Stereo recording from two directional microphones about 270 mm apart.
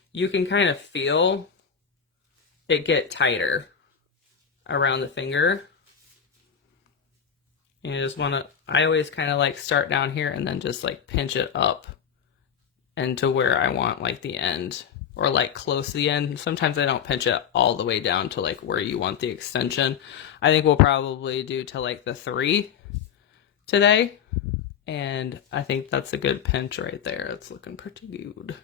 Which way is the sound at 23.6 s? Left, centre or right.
Left.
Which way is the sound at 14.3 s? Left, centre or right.
Left.